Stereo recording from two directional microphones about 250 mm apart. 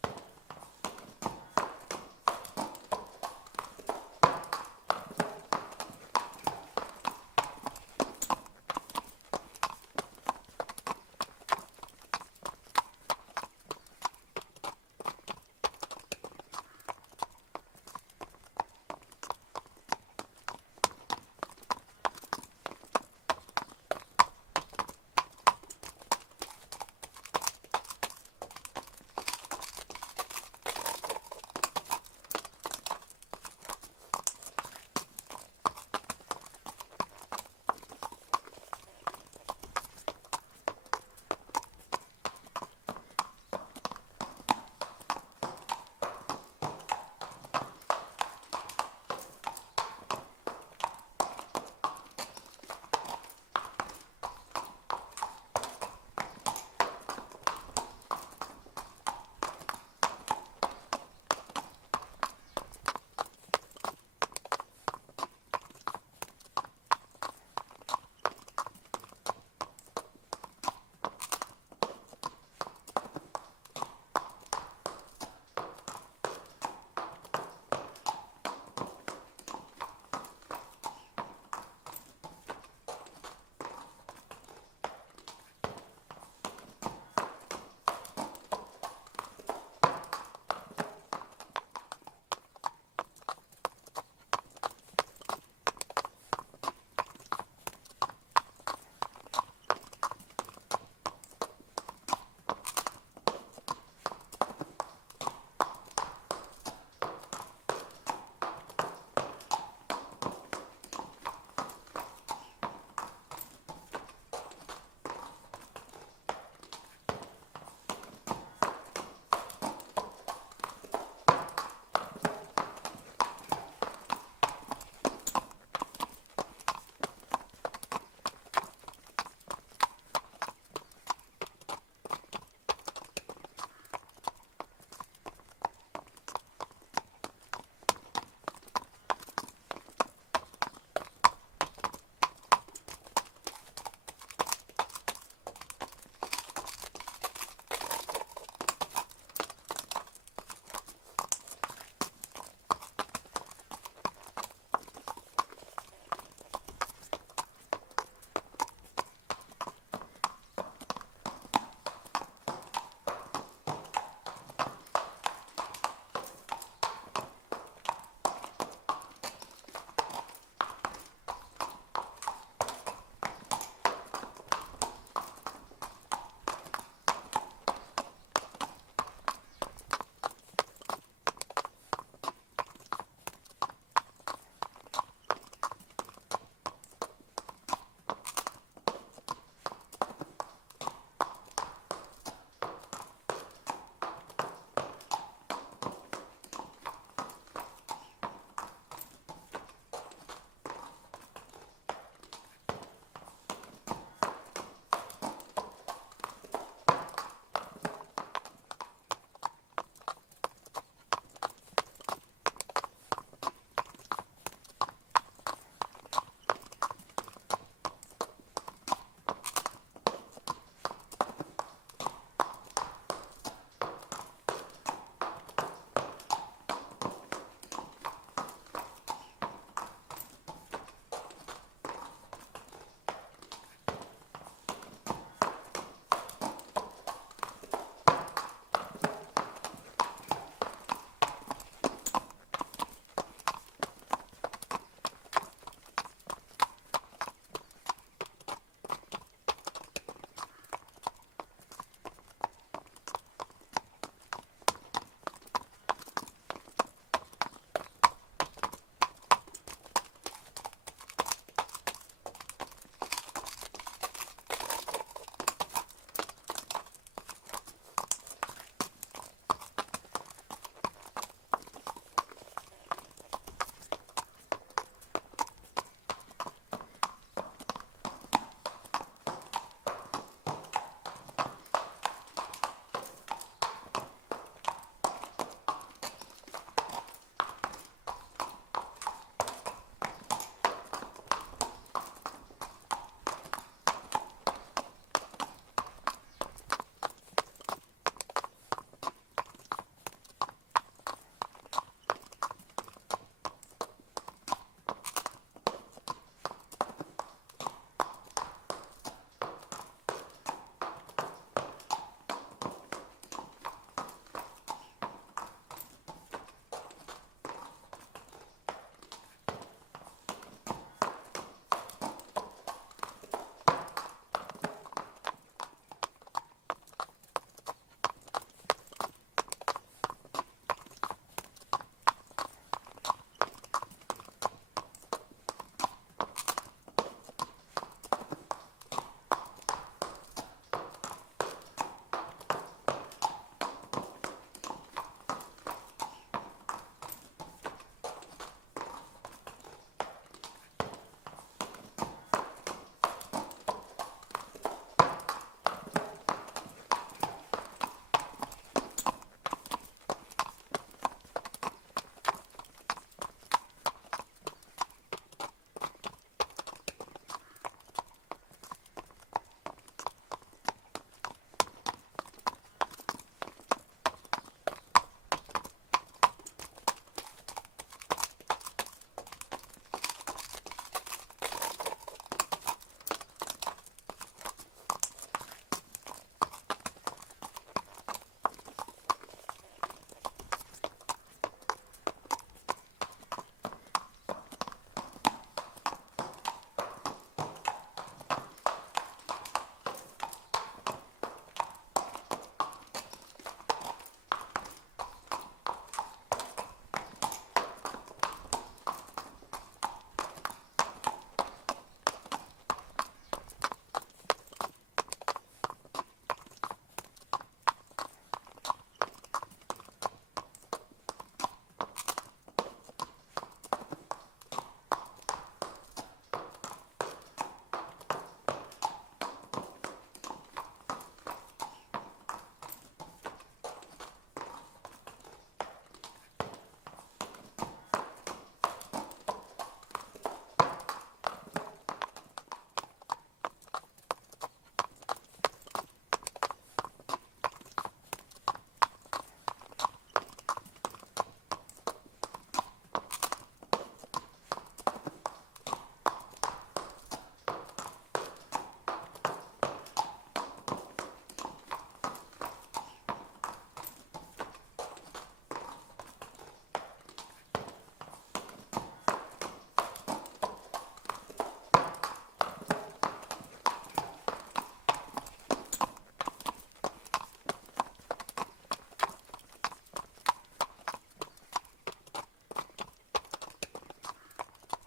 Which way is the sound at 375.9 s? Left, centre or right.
Centre.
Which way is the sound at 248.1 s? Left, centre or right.
Left.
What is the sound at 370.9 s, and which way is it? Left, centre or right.
Run, centre.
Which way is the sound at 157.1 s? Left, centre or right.
Left.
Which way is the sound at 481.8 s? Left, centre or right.
Left.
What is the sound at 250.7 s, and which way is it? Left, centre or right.
Clip-clop, centre.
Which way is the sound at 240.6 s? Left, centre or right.
Left.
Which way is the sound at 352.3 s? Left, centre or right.
Centre.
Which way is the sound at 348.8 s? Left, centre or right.
Centre.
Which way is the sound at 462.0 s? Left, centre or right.
Centre.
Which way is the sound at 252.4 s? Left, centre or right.
Centre.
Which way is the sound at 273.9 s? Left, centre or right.
Left.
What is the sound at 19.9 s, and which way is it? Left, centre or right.
Horse, centre.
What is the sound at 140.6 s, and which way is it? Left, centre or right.
Clip-clop, centre.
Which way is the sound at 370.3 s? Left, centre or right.
Centre.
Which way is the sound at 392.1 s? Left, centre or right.
Left.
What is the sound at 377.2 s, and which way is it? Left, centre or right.
Clip-clop, centre.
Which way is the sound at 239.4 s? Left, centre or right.
Centre.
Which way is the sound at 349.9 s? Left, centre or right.
Centre.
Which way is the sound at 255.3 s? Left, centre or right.
Centre.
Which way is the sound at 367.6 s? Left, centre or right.
Centre.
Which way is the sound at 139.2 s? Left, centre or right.
Centre.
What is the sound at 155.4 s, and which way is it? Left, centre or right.
Clip-clop, centre.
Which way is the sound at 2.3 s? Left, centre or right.
Centre.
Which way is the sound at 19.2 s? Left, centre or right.
Centre.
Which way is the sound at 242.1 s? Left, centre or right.
Centre.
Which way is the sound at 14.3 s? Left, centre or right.
Left.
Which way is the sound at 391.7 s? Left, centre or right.
Centre.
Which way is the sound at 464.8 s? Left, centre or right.
Centre.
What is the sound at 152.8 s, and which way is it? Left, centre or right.
Clip-clop, centre.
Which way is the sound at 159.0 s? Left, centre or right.
Centre.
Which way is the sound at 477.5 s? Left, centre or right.
Centre.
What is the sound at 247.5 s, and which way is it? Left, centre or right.
Horse, centre.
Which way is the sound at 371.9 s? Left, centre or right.
Centre.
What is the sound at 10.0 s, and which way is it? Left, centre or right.
Clip-clop, centre.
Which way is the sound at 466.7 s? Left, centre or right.
Centre.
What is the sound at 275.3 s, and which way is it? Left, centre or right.
Clip-clop, centre.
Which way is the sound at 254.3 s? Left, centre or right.
Centre.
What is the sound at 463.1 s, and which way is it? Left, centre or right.
Horse, centre.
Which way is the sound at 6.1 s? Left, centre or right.
Centre.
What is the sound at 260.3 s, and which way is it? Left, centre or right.
Clip-clop, centre.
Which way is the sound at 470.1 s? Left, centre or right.
Centre.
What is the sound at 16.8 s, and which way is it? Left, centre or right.
Clip-clop, centre.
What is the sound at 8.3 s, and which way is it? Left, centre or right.
Clip-clop, centre.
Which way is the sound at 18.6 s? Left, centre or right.
Centre.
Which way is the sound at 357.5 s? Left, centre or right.
Left.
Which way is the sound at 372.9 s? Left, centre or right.
Centre.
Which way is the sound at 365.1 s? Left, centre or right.
Left.